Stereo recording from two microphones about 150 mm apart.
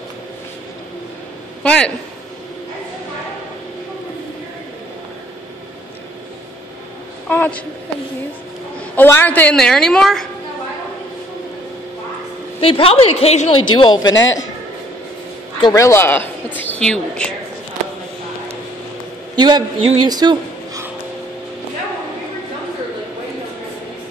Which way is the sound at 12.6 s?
40° left (ahead or behind).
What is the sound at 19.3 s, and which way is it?
A man's voice, 30° right (ahead or behind).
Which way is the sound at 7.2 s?
10° left (ahead or behind).